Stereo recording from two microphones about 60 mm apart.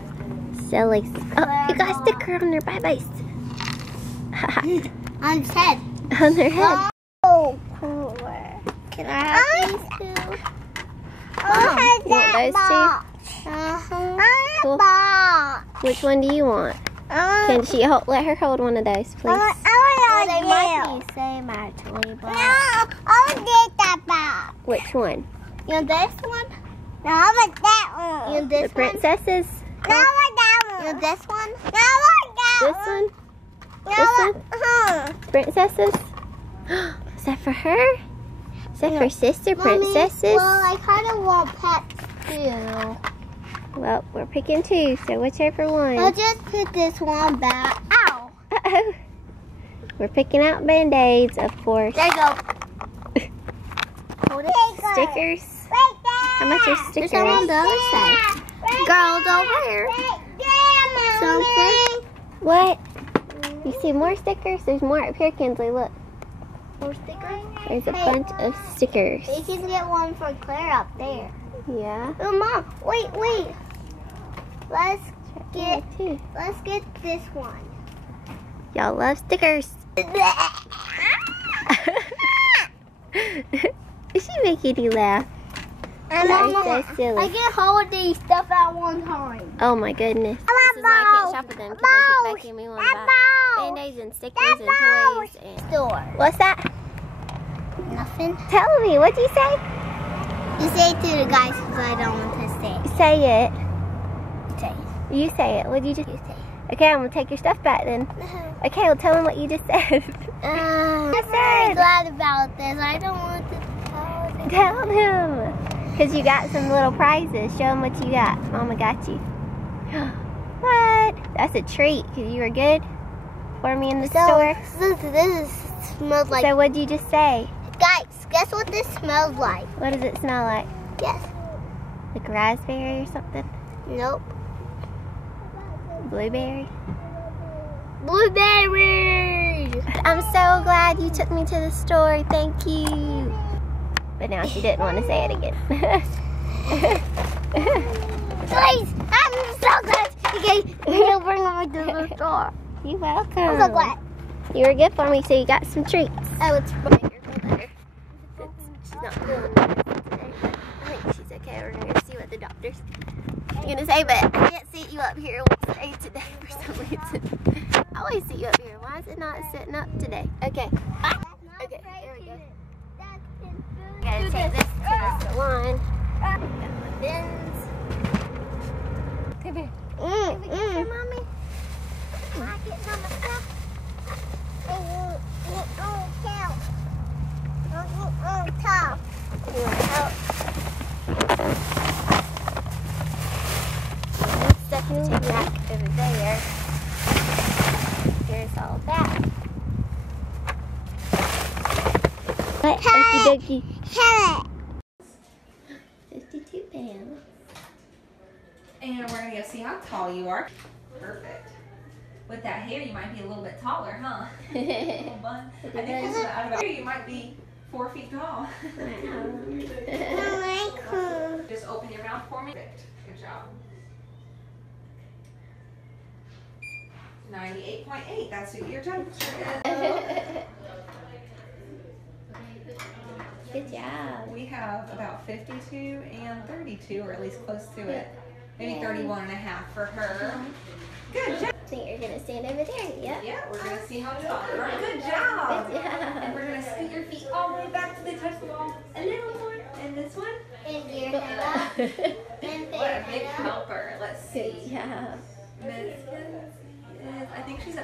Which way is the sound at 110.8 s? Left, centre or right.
Right.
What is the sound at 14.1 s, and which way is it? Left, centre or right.
Babbling, left.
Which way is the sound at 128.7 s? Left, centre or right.
Centre.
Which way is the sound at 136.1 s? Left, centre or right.
Left.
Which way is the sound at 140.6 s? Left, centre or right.
Centre.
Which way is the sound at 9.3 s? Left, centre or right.
Centre.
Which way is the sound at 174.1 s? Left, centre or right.
Centre.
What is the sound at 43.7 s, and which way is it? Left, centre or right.
Speech, left.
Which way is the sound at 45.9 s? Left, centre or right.
Right.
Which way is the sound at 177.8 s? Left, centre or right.
Centre.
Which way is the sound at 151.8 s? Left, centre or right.
Right.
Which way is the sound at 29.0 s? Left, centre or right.
Left.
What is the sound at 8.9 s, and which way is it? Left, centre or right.
Speech, centre.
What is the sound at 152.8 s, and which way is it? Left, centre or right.
Speech, right.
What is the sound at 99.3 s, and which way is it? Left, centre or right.
Vehicle, centre.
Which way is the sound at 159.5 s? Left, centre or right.
Centre.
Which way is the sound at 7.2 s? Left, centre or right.
Centre.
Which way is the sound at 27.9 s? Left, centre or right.
Left.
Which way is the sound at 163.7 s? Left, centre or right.
Centre.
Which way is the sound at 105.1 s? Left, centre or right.
Left.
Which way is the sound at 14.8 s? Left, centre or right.
Left.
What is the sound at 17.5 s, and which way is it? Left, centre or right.
A woman's voice, centre.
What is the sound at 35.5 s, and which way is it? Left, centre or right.
A child's voice, right.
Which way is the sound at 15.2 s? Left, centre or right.
Centre.